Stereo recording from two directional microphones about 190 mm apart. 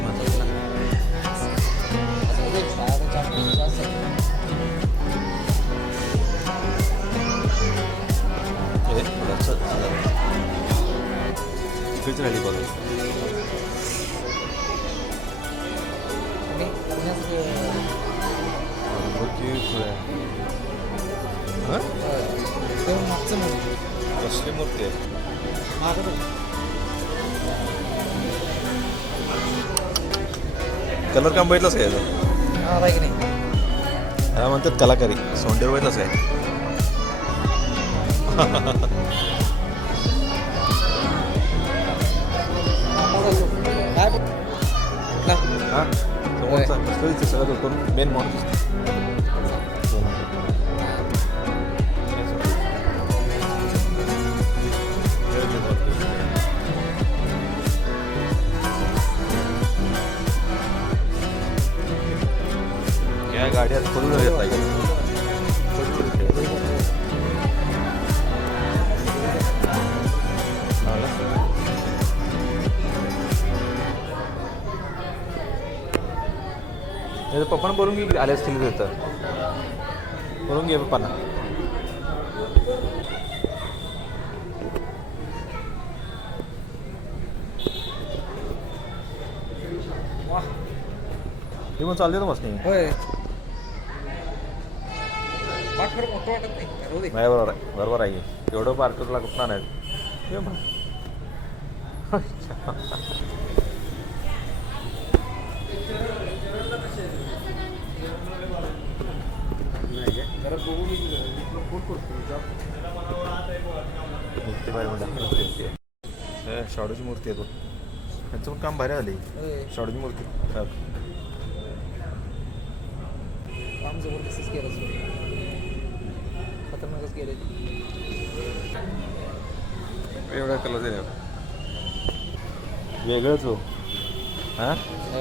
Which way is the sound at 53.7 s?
Centre (ahead or behind).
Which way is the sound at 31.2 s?
20° left (ahead or behind).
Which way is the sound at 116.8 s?
5° left (ahead or behind).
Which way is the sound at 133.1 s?
25° left (ahead or behind).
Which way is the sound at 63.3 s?
Centre (ahead or behind).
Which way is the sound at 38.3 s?
10° left (ahead or behind).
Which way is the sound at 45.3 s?
50° left (ahead or behind).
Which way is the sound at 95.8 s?
50° left (ahead or behind).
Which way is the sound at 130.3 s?
5° left (ahead or behind).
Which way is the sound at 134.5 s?
10° left (ahead or behind).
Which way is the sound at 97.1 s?
20° left (ahead or behind).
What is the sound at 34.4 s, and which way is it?
Speech, 20° left (ahead or behind).